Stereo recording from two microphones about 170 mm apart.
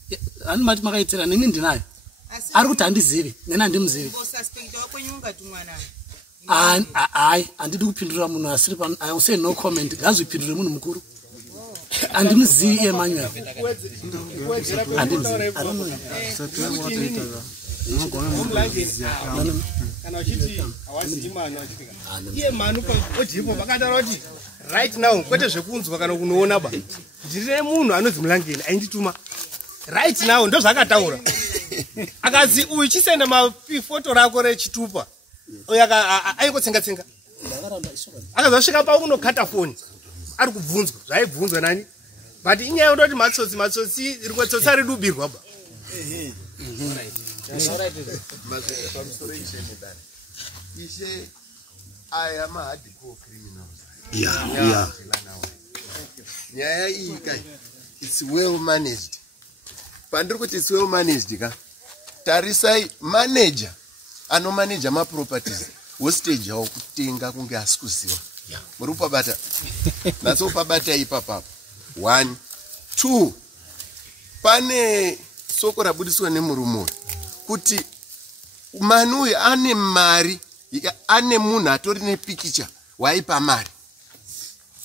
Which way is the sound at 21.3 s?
35° left (ahead or behind).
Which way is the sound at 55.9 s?
50° left (ahead or behind).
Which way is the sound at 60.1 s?
10° left (ahead or behind).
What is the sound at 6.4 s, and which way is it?
Speech, 5° right (ahead or behind).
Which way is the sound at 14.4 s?
25° left (ahead or behind).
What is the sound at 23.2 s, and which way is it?
Speech, 65° left (ahead or behind).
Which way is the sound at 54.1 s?
40° left (ahead or behind).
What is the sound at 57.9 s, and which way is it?
Speech, 40° left (ahead or behind).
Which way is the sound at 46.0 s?
60° right (ahead or behind).